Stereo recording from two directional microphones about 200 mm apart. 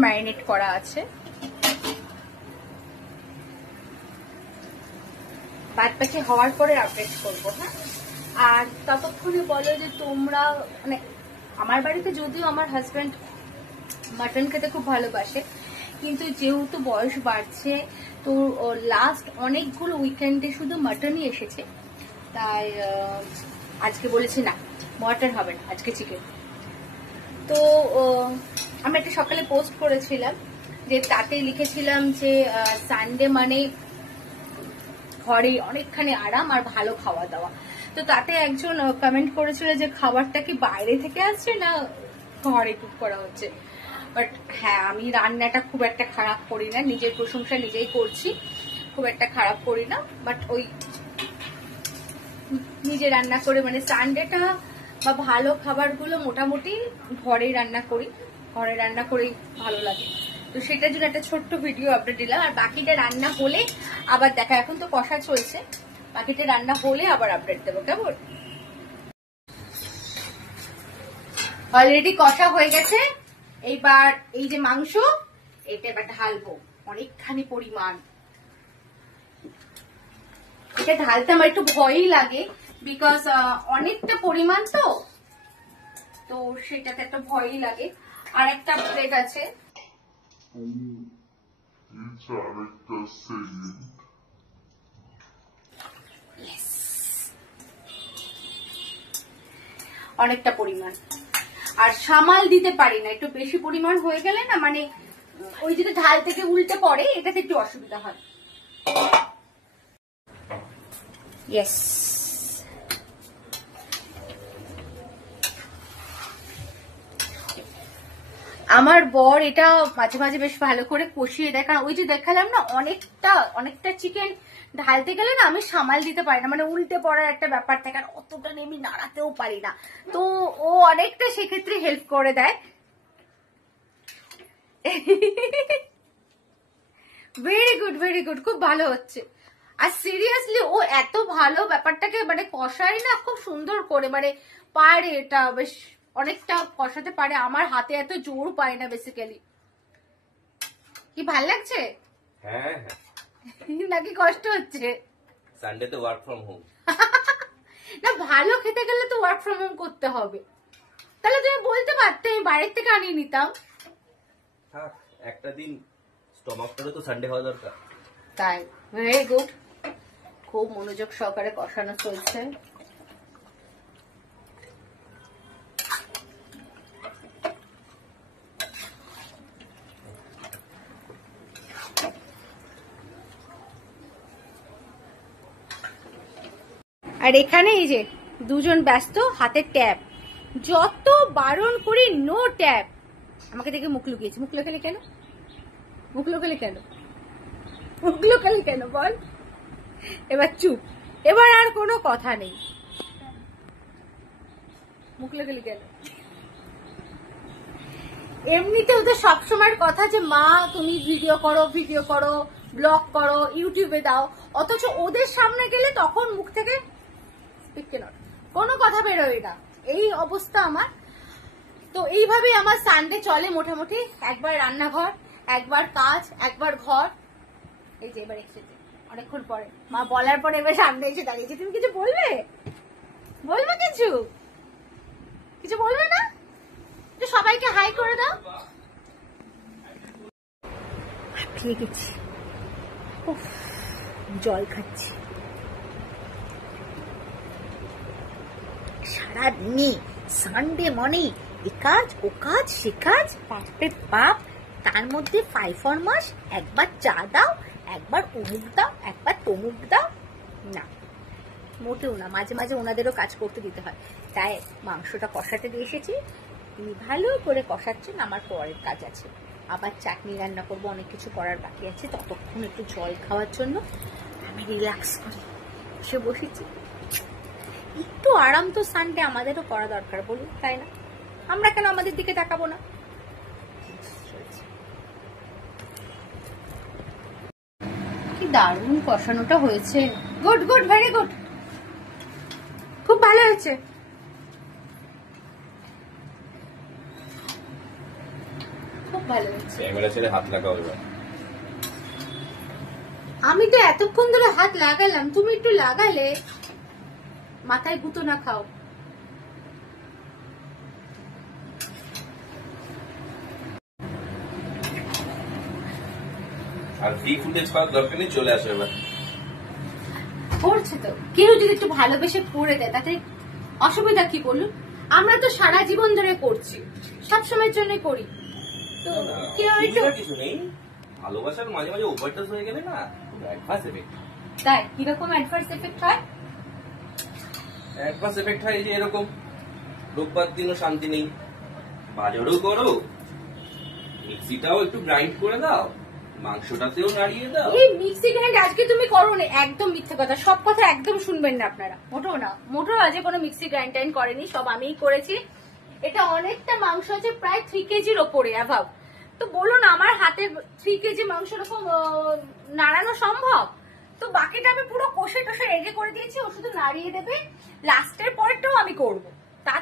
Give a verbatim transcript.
Marinate করা আছে। বাদ বাকি হওয়ার পরে আপডেট করবো। হ্যাঁ, আর ততক্ষণে বলো যে তোমরা মানে আমার বাড়িতে যদিও আমার হাজব্যান্ড মাটন খেতে খুব ভালোবাসে, কিন্তু যেহেতু বয়স বাড়ছে তো লাস্ট অনেকগুলো উইকেন্ডে শুধু মাটনই এসেছে, তাই আজকে বলেছি না মাটন হবে না, আজকে চিকেন। তো আমি একটা সকালে পোস্ট করেছিলাম যে তাতে লিখেছিলাম যে সানডে মানে ঘরে অনেকখানি আরাম আর ভালো খাওয়া দাওয়া। তো তাতে একজন কমেন্ট করেছিল যে খাবারটা কি বাইরে থেকে আসছে না ঘরে কুক করা হচ্ছে। বাট হ্যাঁ, আমি রান্নাটা খুব একটা খারাপ করি না, নিজের প্রশংসা নিজেই করছি, খুব একটা খারাপ করি না। বাট ওই নিজে রান্না করে মানে সানডেটা বা ভালো খাবারগুলো মোটামুটি ঘরেই রান্না করি, ঘরে রান্না করেই ভালো লাগে। তো সেটার জন্য একটা ছোট্ট ভিডিও আপডেট দিলাম। আর বাকিটা রান্না হলে আবার দেখা, এখন তো কষা চলছে, বাকিটা রান্না হলে আবার আপডেট দেবো কেমন। অলরেডি কষা হয়ে গেছে, এইবার এই যে মাংস এটা এবার ঢালবো অনেকখানি পরিমাণ। এটা ঢালতে আমার একটু ভয়ই লাগে, বিকজ অনেকটা পরিমাণ তো তো সেটাতে একটা ভয়ই লাগে। আর একটা প্লেট আছে, অনেকটা পরিমাণ আর সামাল দিতে পারি না, একটু বেশি পরিমাণ হয়ে গেলে না মানে ওই যদি ঢাল থেকে উল্টে পড়ে এটাতে একটু অসুবিধা হয়। ইয়েস, আমার বর এটা মাঝে মাঝে বেশ ভালো করে কষিয়ে দেয়, কারণ ওই যে দেখালাম না অনেকটা অনেকটা চিকেন ঢালতে গেলে না আমি সামাল দিতে পারি না, মানে উল্টে পড়ার একটা ব্যাপার থাকে, আর অতটা আমি নাড়াতেও পারি না। তো ও অনেকটা সেক্ষেত্রে হেল্প করে দেয়। ভেরি গুড ভেরি গুড, খুব ভালো হচ্ছে। আর সিরিয়াসলি ও এত ভালো ব্যাপারটাকে মানে কষাই না খুব সুন্দর করে, মানে পারে এটা বেশ অনেকটা কষাতে পারে, আমার হাতে এত জোর পায় না বেসিক্যালি। কি ভাল লাগছে? হ্যাঁ নাকি কষ্ট হচ্ছে? সানডে তো ওয়ার্ক ফ্রম হোম না, ভালো খেতে গেলে তো ওয়ার্ক ফ্রম হোম করতে হবে। তাহলে তুমি বলতে পারতে আমি বাইরের থেকে আনিয়ে নিতাম। একটা দিন স্টমাকটারও তো সানডে হওয়া দরকার। তাই ভেরি গুড, খুব মনোযোগ সহকারে কষানো চলছে। আর এখানে এই যে দুজন ব্যস্ত, হাতে ট্যাব, যত বারণ করি নো ট্যাব। আমাকে দেখে মুখ লুকিয়েছে, মুখ লুকালে কেন? মুখ লুকালে কেন? মুখ লুকালে কেন বল? এবার চুপ, এবার আর কোনো কথা নেই। মুখ লেগে গেল। এমনিতেও তো সবসময়ের কথা যে মা তুমি ভিডিও করো ভিডিও করো ব্লগ করো ইউটিউবে দাও, অথচ ওদের সামনে গেলে তখন মুখ থেকে কোনো কথা বেরোয় না। এই অবস্থা আমার। তো এইভাবে আমার সানডে চলে মোটামুটি, একবার রান্নাঘর, একবার কাজ, একবার ঘর। এই যে এবার এসেছে অনেকক্ষণ পরে, মা বলার পরে এবার সামনে এসে দাঁড়িয়েছে। তুমি কিছু বলবে? বলবে কিছু? কিছু বলবে না? সবাইকে হাই করে দাও। হাঁপিয়ে গেছি, জল খাচ্ছি। সারাদিনে সানডে মনে এ কাজ ও কাজ সে কাজ, পাপের পাপ। তার মধ্যে ফাইফর মাস, একবার চা দাও, একবার অমুক দাও, একবার তমুক দাও। না, মোটেও না। মাঝে মাঝে ওনাদেরও কাজ করতে দিতে হয়। তাই মাংসটা কষাতে দিয়ে এসেছি, তিনি ভালো করে কষাচ্ছেন। আমার পরের কাজ আছে, আবার চাটনি রান্না করবো, অনেক কিছু করার বাকি আছে। ততক্ষণ একটু জল খাওয়ার জন্য আমি রিল্যাক্স করি, সে বসেছি। একটু আরাম তো সানডে আমাদেরও করা দরকার, বলুন, তাই না? আমরা কেন আমাদের দিকে তাকাবো না? কি দারুণ কষানোটা হয়েছে। গুড গুড, ভেরি গুড, খুব ভালো হয়েছে। আমি তো এতক্ষণ ধরে হাত লাগালাম, তুমি একটু লাগালে। মাথায় গুঁতো না খাও। আর ফ্রি ফুটেজ পাওয়ার দরকার নেই, চলে আসবে এবার। করছে তো, কেউ যদি একটু ভালোবেসে করে দেয় তাতে অসুবিধা কি বলুন? আমরা তো সারা জীবন ধরে করছি, সবসময়ের জন্য করি। তো কেউ একটু কিছু নেই, ভালোবাসার মাঝে মাঝে ওভারডোজ হয়ে গেলে না অ্যাডভান্স এফেক্ট। তাই কিরকম অ্যাডভান্স এফেক্ট হয়? অ্যাডভান্স এফেক্ট হয় যে এরকম, রোববার দিনও শান্তি নেই, বাজারও করো, মিক্সিটাও একটু গ্রাইন্ড করে দাও, মাংসটাতেও নাড়িয়ে দাও। এই মিক্সি গ্রাইন্ড আজকে তুমি করো না, একদম মিথ্যে কথা। সব কথা একদম শুনবেন না আপনারা, মোটেও না। মোটেও আজকে কোনো মিক্সি গ্রাইন্ড টাইন করেনি, সব আমিই করেছি। এটা অনেকটা মাংস আছে, প্রায় থ্রি কেজির ওপরে অ্যাভাব। তো বলুন, আমার হাতে থ্রি কেজি মাংস এরকম নাড়ানো সম্ভব? তো বাকিটা আমি পুরো কষে টষে রেডি করে দিয়েছি, ও শুধু নাড়িয়ে দেবে। লাস্টের পরেরটাও আমি করবো,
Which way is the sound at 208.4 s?
15° right (ahead or behind).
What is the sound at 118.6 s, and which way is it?
A woman's voice, centre (ahead or behind).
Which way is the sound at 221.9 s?
15° right (ahead or behind).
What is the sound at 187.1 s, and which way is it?
A woman's voice, centre (ahead or behind).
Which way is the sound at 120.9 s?
10° right (ahead or behind).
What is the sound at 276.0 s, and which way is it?
Speech, 15° right (ahead or behind).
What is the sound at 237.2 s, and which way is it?
A woman's voice, 10° right (ahead or behind).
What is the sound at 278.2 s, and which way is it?
A woman's voice, 15° right (ahead or behind).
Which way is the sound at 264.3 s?
15° right (ahead or behind).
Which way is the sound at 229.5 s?
10° right (ahead or behind).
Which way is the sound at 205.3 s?
10° right (ahead or behind).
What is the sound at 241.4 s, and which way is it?
Quack, 10° right (ahead or behind).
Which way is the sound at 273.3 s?
15° right (ahead or behind).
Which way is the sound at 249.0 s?
15° right (ahead or behind).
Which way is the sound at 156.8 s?
Centre (ahead or behind).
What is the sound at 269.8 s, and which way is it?
Speech, 15° right (ahead or behind).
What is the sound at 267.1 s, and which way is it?
Speech, 15° right (ahead or behind).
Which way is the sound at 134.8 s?
Centre (ahead or behind).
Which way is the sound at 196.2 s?
15° right (ahead or behind).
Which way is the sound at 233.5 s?
10° right (ahead or behind).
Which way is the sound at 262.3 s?
15° right (ahead or behind).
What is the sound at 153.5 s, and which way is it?
A woman's voice, centre (ahead or behind).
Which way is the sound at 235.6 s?
10° right (ahead or behind).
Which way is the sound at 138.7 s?
Centre (ahead or behind).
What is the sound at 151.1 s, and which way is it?
A woman's voice, centre (ahead or behind).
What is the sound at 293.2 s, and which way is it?
A woman's voice, 15° left (ahead or behind).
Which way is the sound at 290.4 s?
15° left (ahead or behind).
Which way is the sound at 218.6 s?
15° right (ahead or behind).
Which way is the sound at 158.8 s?
Centre (ahead or behind).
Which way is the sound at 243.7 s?
15° right (ahead or behind).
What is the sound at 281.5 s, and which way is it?
A woman's voice, 20° right (ahead or behind).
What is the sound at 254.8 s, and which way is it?
Speech, 15° right (ahead or behind).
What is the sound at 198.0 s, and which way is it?
A woman's voice, 15° right (ahead or behind).